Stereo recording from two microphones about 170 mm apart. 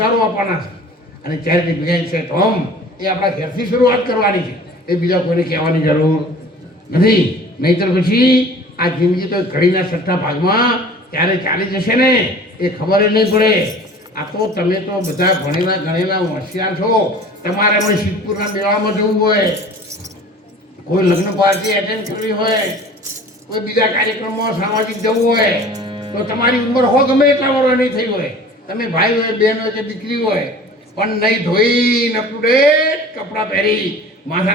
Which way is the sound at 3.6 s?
60° left (ahead or behind).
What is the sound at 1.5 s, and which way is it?
A man's voice, 60° left (ahead or behind).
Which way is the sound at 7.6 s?
60° left (ahead or behind).